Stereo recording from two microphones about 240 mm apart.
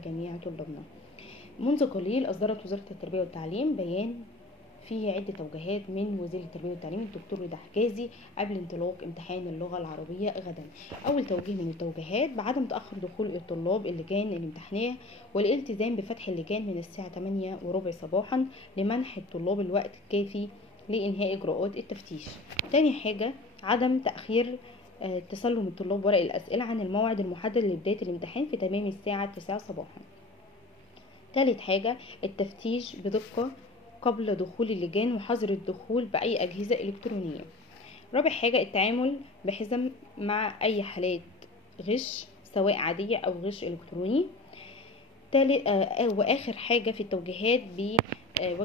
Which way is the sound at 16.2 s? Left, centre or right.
Left.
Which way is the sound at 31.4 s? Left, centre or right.
Left.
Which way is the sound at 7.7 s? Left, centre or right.
Left.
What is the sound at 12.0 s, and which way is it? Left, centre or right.
A woman's voice, left.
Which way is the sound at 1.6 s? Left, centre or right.
Left.